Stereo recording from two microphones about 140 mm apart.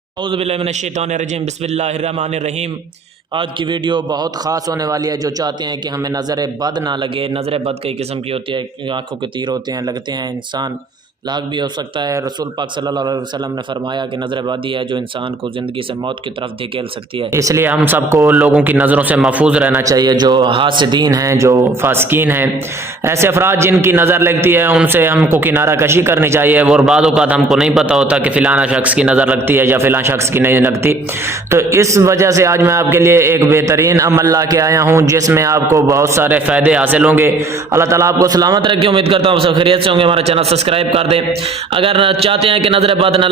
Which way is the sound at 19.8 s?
25° right (ahead or behind).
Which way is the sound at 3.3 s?
35° right (ahead or behind).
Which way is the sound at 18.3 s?
5° right (ahead or behind).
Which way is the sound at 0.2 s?
40° right (ahead or behind).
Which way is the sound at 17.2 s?
25° right (ahead or behind).